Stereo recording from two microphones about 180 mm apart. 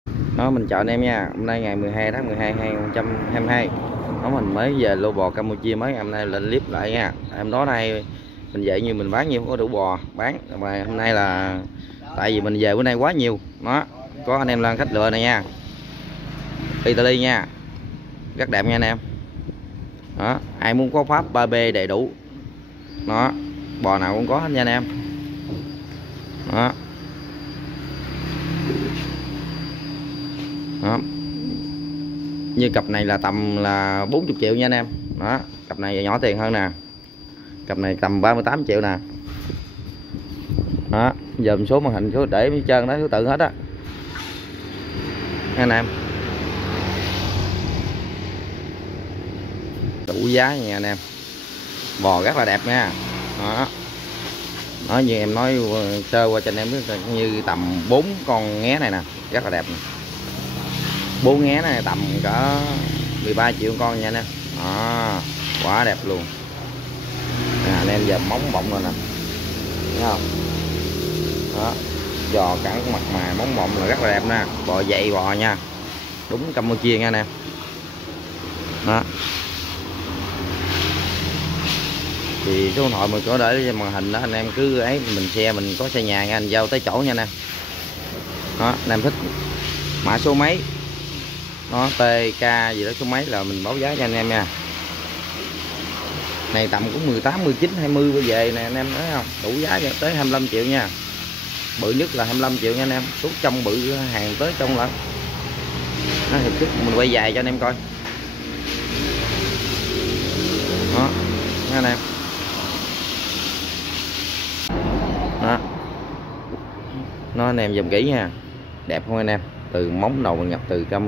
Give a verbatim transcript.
Đó, mình chào anh em nha. Hôm nay ngày mười hai tháng mười hai năm hai nghìn không trăm hai mươi hai. Đó, mình mới về lô bò Campuchia mới, hôm nay lên clip lại nha. Em đó nay mình dạy như mình bán nhiều, không có đủ bò bán. Mà hôm nay là tại vì mình về bữa nay quá nhiều. Đó, có anh em lên khách lựa này nha. Italy nha. Rất đẹp nha anh em. Đó, ai muốn có pháp ba B đầy đủ. Đó, bò nào cũng có hết nha anh em. Đó. Đó. Như cặp này là tầm là bốn mươi triệu nha anh em. Đó, cặp này nhỏ tiền hơn nè. Cặp này tầm ba mươi tám triệu nè. Đó, dùm số màn hình số để bên trên đó, thứ tự hết á anh em. Đủ giá nha anh em. Bò rất là đẹp nha. Đó. Đó, như em nói sơ qua cho anh em biết, như tầm bốn con nghé này nè, rất là đẹp nè. Bốn nghé này tầm cỡ mười ba triệu con nha anh em. Đó, quá đẹp luôn. À, anh em giờ móng bọng rồi nè, thấy không? Đó, giò cẳng mặt mày móng bọng là rất là đẹp nè. Bò dậy bò nha, đúng Campuchia nha anh em. Đó, thì số điện thoại mình có để trên màn hình đó, anh em cứ ấy mình xe mình có xe nhà nha, anh giao tới chỗ nha anh em. Đó, anh em thích mã số mấy nó tê ca gì đó số mấy là mình báo giá cho anh em nha. Này tầm cũng mười tám, mười chín, hai mươi bây về nè anh em, thấy không? Đủ giá tới hai mươi lăm triệu nha. Bự nhất là hai mươi lăm triệu nha anh em. Suốt trong bự hàng tới trong lận. Đó, thì chút mình quay dài cho anh em coi. Đó, nha anh em. Đó. Nó anh em dùm kỹ nha. Đẹp không anh em? Từ móng đầu mình nhập từ cam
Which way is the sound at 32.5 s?
5° left (ahead or behind).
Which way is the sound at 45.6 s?
5° left (ahead or behind).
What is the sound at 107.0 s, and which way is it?
Speech, 5° left (ahead or behind).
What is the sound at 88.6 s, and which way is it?
Speech, 10° left (ahead or behind).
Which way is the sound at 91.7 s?
15° left (ahead or behind).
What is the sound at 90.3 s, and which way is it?
Speech, 15° left (ahead or behind).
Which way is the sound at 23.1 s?
5° left (ahead or behind).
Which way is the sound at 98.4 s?
5° left (ahead or behind).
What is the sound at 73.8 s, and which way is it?
Speech, 5° left (ahead or behind).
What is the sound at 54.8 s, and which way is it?
Speech, 10° left (ahead or behind).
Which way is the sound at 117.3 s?
10° left (ahead or behind).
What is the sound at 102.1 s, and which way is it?
Speech, 10° left (ahead or behind).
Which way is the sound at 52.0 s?
15° left (ahead or behind).